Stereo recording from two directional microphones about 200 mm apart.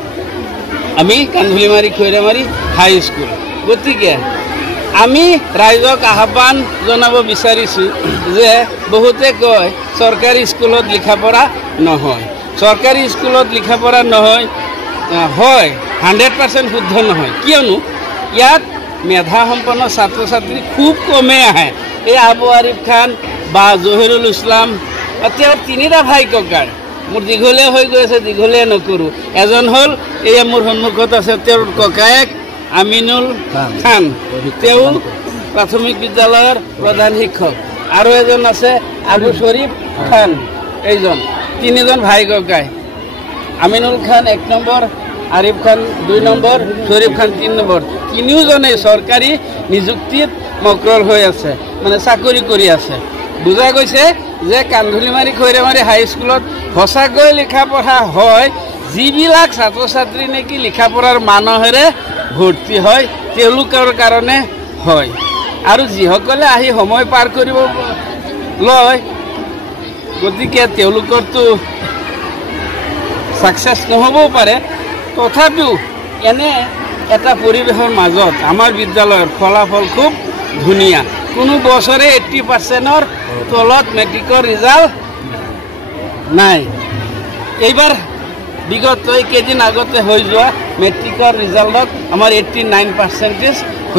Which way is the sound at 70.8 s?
30° right (ahead or behind).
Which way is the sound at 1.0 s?
30° right (ahead or behind).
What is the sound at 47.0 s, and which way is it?
Speech, 15° right (ahead or behind).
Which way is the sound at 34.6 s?
40° right (ahead or behind).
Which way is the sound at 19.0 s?
30° right (ahead or behind).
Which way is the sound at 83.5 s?
30° right (ahead or behind).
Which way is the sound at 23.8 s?
25° right (ahead or behind).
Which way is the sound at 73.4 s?
35° right (ahead or behind).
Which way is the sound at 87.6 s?
35° right (ahead or behind).